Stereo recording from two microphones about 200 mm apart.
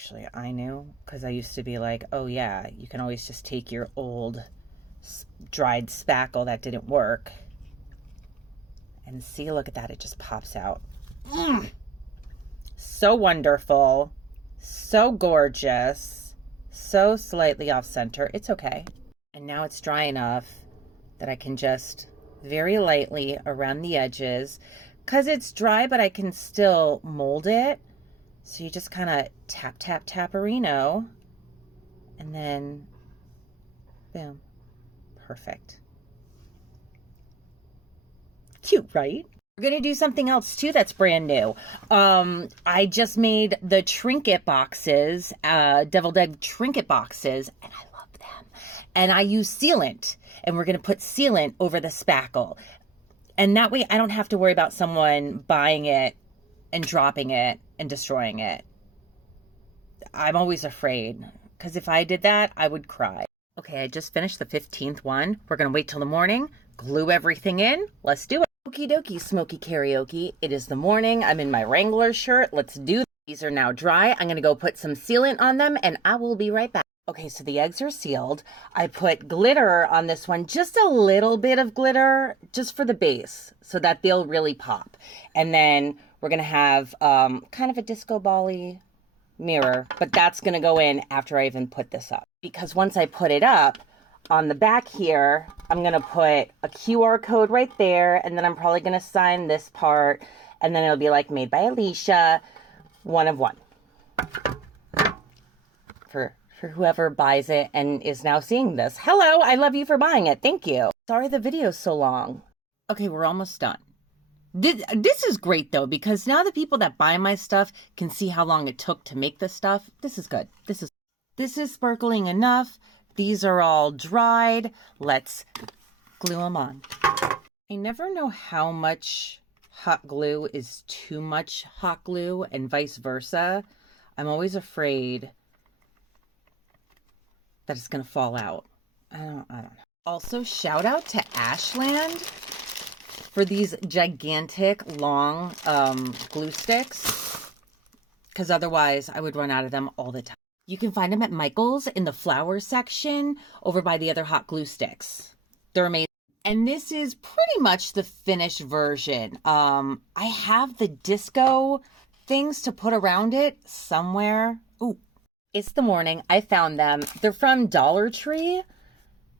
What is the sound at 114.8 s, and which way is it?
Speech, 15° left (ahead or behind).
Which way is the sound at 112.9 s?
15° left (ahead or behind).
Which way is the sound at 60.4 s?
10° left (ahead or behind).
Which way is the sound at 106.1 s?
15° left (ahead or behind).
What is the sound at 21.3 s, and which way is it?
Speech, 10° left (ahead or behind).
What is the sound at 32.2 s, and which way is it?
Speech, 15° left (ahead or behind).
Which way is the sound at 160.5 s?
25° left (ahead or behind).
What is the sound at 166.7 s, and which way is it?
Speech, 15° left (ahead or behind).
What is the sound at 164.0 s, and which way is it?
Speech, 30° left (ahead or behind).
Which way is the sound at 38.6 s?
10° left (ahead or behind).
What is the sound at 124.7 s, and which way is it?
Speech, 70° left (ahead or behind).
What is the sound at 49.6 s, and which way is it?
Speech, 10° left (ahead or behind).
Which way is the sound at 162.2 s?
15° left (ahead or behind).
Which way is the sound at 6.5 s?
15° left (ahead or behind).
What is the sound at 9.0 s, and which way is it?
Speech, 15° left (ahead or behind).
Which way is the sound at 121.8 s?
25° left (ahead or behind).